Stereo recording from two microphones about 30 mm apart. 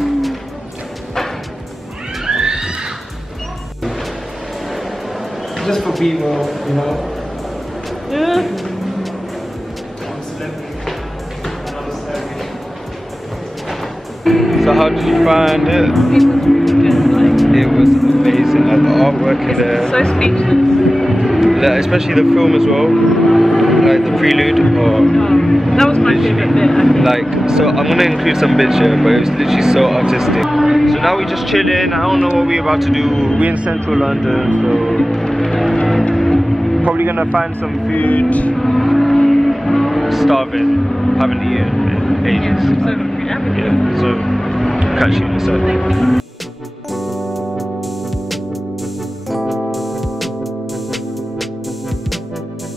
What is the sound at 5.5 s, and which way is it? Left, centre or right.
A man's voice, centre.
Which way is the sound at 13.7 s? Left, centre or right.
Centre.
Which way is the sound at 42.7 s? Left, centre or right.
Centre.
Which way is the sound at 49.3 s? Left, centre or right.
Centre.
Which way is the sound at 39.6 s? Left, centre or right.
Centre.